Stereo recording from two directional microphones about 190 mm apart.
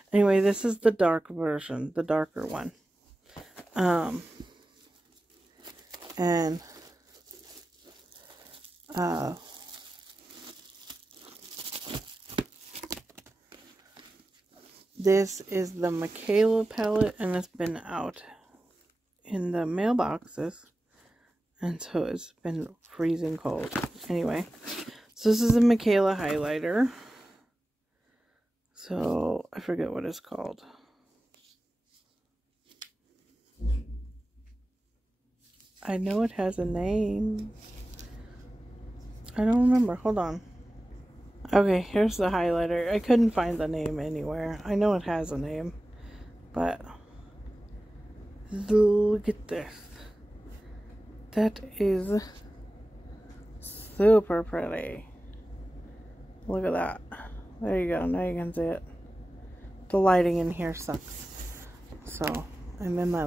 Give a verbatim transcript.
Anyway, this is the dark version, the darker one. Um, and, uh, this is the Michaela palette, and it's been out in the mailboxes, and so it's been freezing cold. Anyway, so this is a Michaela highlighter. So, I forget what it's called. I know it has a name. I don't remember. Hold on. Okay, here's the highlighter. I couldn't find the name anywhere. I know it has a name, but look at this. That is super pretty. Look at that. There you go. Now you can see it. The lighting in here sucks. So, I'm in my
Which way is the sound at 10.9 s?
30° right (ahead or behind).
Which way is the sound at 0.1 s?
5° right (ahead or behind).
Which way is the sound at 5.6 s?
20° right (ahead or behind).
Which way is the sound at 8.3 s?
20° right (ahead or behind).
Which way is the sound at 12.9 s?
10° right (ahead or behind).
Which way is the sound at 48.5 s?
5° right (ahead or behind).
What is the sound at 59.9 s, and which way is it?
Speech, 5° left (ahead or behind).